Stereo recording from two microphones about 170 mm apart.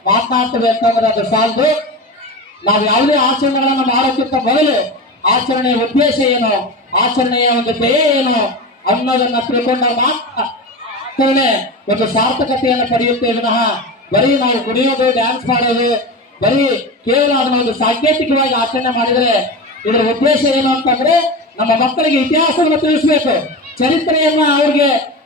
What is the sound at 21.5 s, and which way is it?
A man's voice, 60° left (ahead or behind).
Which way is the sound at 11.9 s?
60° left (ahead or behind).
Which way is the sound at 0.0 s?
65° left (ahead or behind).